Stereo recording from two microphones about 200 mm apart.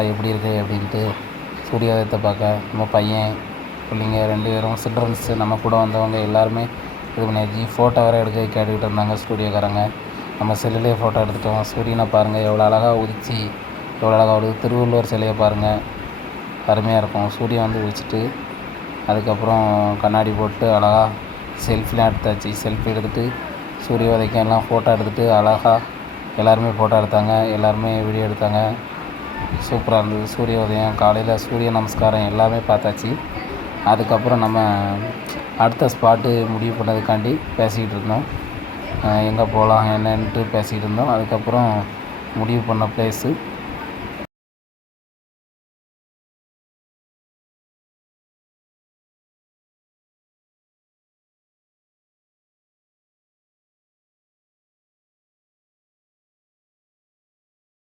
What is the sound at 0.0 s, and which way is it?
Speech, 20° left (ahead or behind).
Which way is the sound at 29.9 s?
15° left (ahead or behind).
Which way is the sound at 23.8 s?
20° left (ahead or behind).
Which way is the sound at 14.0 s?
15° left (ahead or behind).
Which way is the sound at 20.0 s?
15° left (ahead or behind).